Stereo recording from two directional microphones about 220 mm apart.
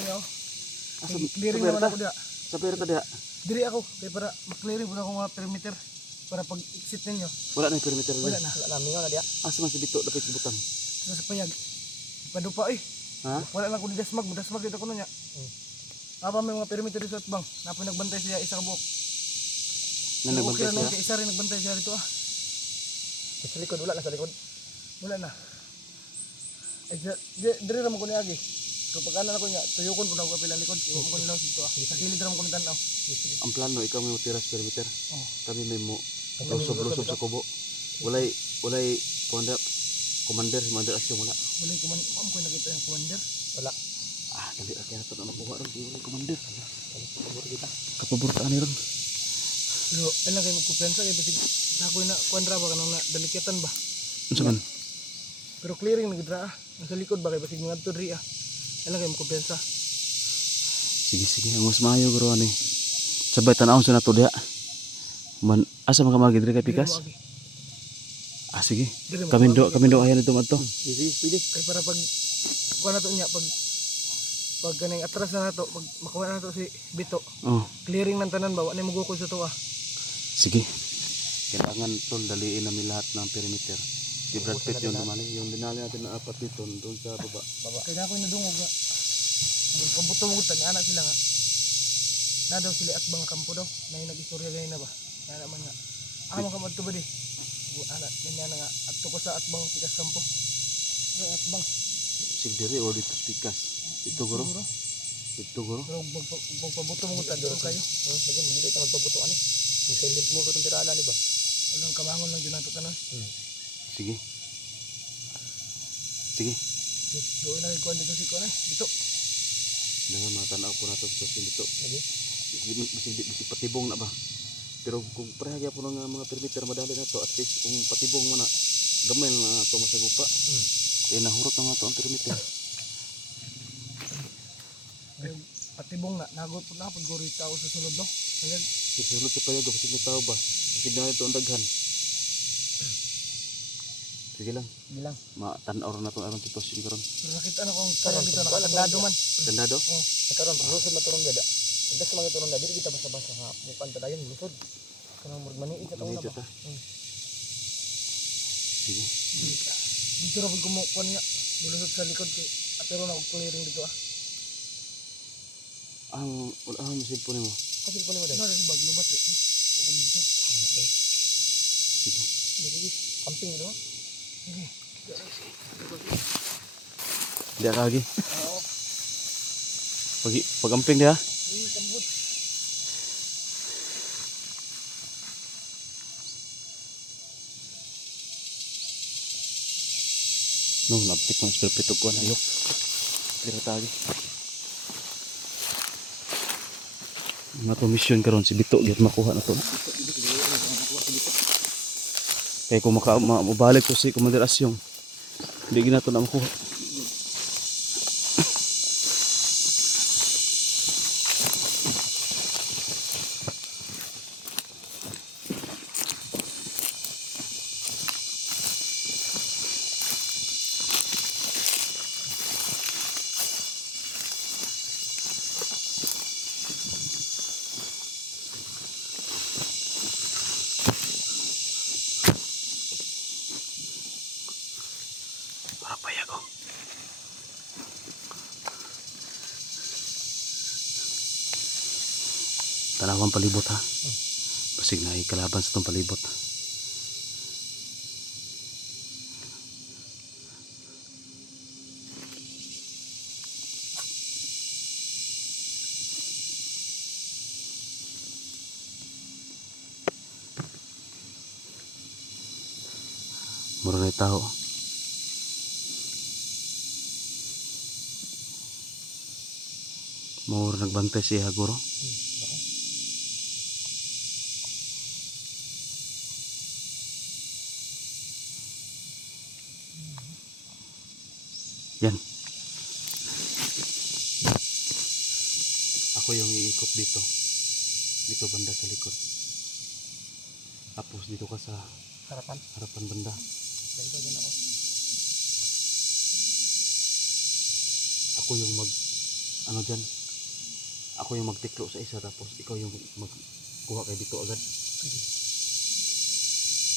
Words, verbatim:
Yo. Clearing naman ako diha. Sa perta diha. Diri ako kay para ma-clearing pud ako mga perimeter para pag exit ninyo. Wala na perimeter. Wala na. Wala na mingaw na diha. Asa man si Bito dapat butang. Sa sa payag. Padupa eh. Ha? Wala lang ko ni dasmag, dasmag dito kuno nya. Hmm. Aba may mga perimeter dito at bang. Napoy nagbantay siya isa ka buok. Na nagbantay siya. Okay, isa rin nagbantay siya dito ah. Sa likod wala na sa likod. Wala na. Ay dire ra mo ko ni agi. Kapag ano na ko niya, tuyukon ko na ako kapilang likod. Iwan ko nilaw dito ah. Sa kilid ram ko ni tanaw. Ang plano, ikaw may tiras perimeter. Oh. Kami may mo lusob-lusob sa kubo. Walay, walay, commander, commander, commander asyo wala. Walay commander, ma'am ko nakita yung commander. Wala. Ah, dali ra kaya nato na makuha ron. Walay commander. Kapabor kita. Kapabor ta ani ron. Pero, ilang kayo magkumpiyansa kay basig nakoy na kuandra ba kanang dalikatan ba? Unsa man? Pero clearing nagdra ah. Sa likod ba kay basig ngadto diri ah. Alam kayo magkumpiyansa. Sige sige, ang mas maayo garo ani. Sabay tan-awon sa nato diha. Man asa man ka magi diri kay pikas? Ah sige. Kami do kami do ayan dito madto. Sige, pwede. Kay para pag kuha nato niya pag pag kaning atras na nato, pag makuha na nato si Bito. Oh. Clearing ng tanan ba, wa na magukol sa to ah. Sige. Kailangan tol daliin namin lahat ng perimeter. Si Brad Pitt yung dumali, yung dinali natin na apat dito doon sa baba. Baba. Kaya ako yung nadungog nga. Kabuto-mugutan, anak sila nga. Na daw sila at bang kampo daw. Na yung nag-istorya ganyan na ba? Kaya naman nga. Ah, makamad to ba di? Anak, ganyan na nga. At ko sa at bang pikas kampo. At bang. Sigdiri o dito pikas. Dito guro? Dito guro? Pero magpabuto-mugutan doon kayo. Sige, magdili ka magpabutoan eh. Yung silent mo ka itong tirala ni ba? Walang kamangon lang dyan nato tanan. Hmm. Sige. Sige. Doon na ikuan dito si kuan eh. Dito. Dengan matanaw ko nato sa dito. Sige. Bisig bisig patibong na ba? Pero kung parehagya po ng mga perimeter madali na to, at least kung patibong mo na gamay na to masagupa. Hmm. Eh nahurot na to ang perimeter. Ay patibong na nagot po na pud guri tao sa sulod no. Payag. Sa sulod sa payag bisig ni tao ba? Bisig na ito ang daghan. Sige lang. Sige lang. Ma-tan-or na itong aron sitwasyon karon. Nakita na kong karon dito nakatandado man. Tandado? Oo. Karon lusod na turong dada. Pagdas mga turong dada, dili kita basta-basta nga mukan ta dayon lusod. Kanang murgmaniit sa taon na ba. Sige. Dito ra pud kumukuan nga. Lusod sa likod kay atero na og clearing dito ah. Ang ulang cellphone mo. Ang cellphone mo dahil? Ano sa bag, lubat eh. Huwag kami dito. Tama dahil. Sige. Sige. Camping dito ha? Sige. Hindi ka lagi? Oo. Pag-camping dia? Sige, kambut. No, nabtik mo sa pitok ko na ayok. Dito tagi. Nato mission karon si Bito gyud makuha na to. Kay kung maka mabalik ko si Commander Asyong, hindi gina to na makuha. Tanawang palibot ha. Basig na ikalaban sa itong palibot. Mura na tao. Mura nagbantay siya guro. Yan. Ako yung iikot dito. Dito banda sa likod. Tapos dito ka sa harapan. Harapan banda. Yan ko, yan ako. Ako yung mag ano dyan. Ako yung magtiklo sa isa tapos ikaw yung magkuha kay dito agad. Sige.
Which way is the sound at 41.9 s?
10° left (ahead or behind).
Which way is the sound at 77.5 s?
15° right (ahead or behind).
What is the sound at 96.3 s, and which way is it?
Snake, 10° left (ahead or behind).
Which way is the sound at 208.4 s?
10° right (ahead or behind).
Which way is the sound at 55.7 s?
Centre (ahead or behind).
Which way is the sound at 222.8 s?
Centre (ahead or behind).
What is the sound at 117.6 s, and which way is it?
Speech, 10° left (ahead or behind).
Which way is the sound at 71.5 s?
5° right (ahead or behind).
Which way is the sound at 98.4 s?
15° left (ahead or behind).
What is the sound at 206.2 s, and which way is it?
Speech, 10° right (ahead or behind).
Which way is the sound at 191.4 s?
35° right (ahead or behind).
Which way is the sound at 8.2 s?
5° left (ahead or behind).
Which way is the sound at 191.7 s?
5° right (ahead or behind).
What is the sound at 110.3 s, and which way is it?
Speech, 15° right (ahead or behind).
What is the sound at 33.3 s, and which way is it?
Speech, 5° right (ahead or behind).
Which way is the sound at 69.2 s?
30° right (ahead or behind).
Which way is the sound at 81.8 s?
15° right (ahead or behind).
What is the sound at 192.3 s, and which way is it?
Speech, 15° left (ahead or behind).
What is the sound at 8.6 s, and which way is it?
Speech, 10° right (ahead or behind).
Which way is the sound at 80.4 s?
20° right (ahead or behind).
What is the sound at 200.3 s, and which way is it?
Snake, 15° right (ahead or behind).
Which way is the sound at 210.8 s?
25° left (ahead or behind).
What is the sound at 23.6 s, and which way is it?
Speech, 10° right (ahead or behind).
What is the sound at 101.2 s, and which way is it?
Speech, 10° left (ahead or behind).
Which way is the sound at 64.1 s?
20° right (ahead or behind).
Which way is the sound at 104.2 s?
5° right (ahead or behind).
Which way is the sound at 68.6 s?
5° right (ahead or behind).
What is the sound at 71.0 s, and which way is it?
Speech, 45° right (ahead or behind).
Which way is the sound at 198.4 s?
20° right (ahead or behind).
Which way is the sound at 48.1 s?
15° right (ahead or behind).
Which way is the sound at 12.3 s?
10° left (ahead or behind).